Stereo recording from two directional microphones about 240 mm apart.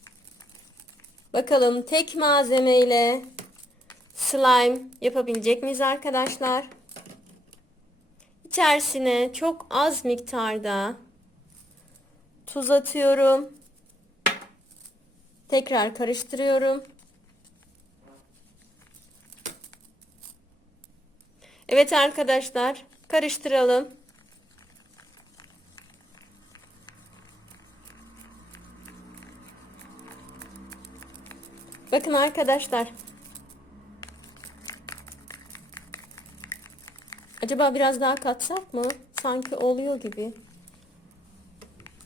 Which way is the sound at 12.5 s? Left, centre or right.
Centre.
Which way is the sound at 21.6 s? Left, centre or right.
Centre.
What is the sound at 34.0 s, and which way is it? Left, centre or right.
Music, centre.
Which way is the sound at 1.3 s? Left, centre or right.
Centre.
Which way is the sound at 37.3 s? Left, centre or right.
Centre.